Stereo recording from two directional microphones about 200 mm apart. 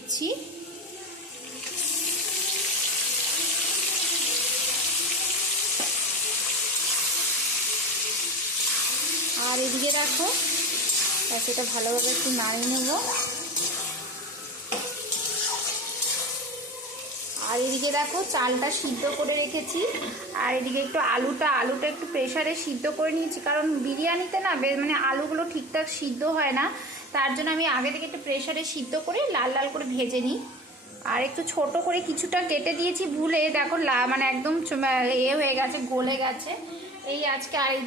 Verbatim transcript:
দিচ্ছি। আর এদিকে রাখো, সেটা ভালোভাবে একটু নাড়িয়ে নেব। আর এদিকে দেখো চালটা সিদ্ধ করে রেখেছি। আর এদিকে একটু আলুটা আলুটা একটু প্রেশারে সিদ্ধ করে নিয়েছি, কারণ বিরিয়ানিতে না মানে আলুগুলো ঠিকঠাক সিদ্ধ হয় না, তার জন্য আমি আগে থেকে একটু প্রেশারে সিদ্ধ করে লাল লাল করে ভেজে নিই। আর একটু ছোট করে কিছুটা কেটে দিয়েছি ভুলে, দেখো মানে একদম এ হয়ে গেছে, গলে গেছে এই আজকে। আর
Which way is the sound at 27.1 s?
20° right (ahead or behind).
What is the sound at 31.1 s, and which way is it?
A woman's voice, 5° right (ahead or behind).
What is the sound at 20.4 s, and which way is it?
A woman's voice, 10° right (ahead or behind).